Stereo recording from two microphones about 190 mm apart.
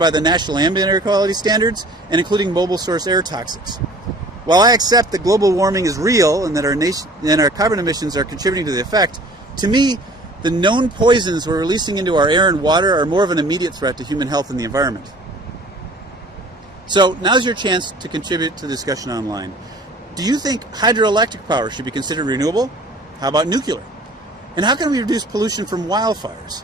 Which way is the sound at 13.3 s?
20° right (ahead or behind).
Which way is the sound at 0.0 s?
20° right (ahead or behind).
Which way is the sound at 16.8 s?
25° right (ahead or behind).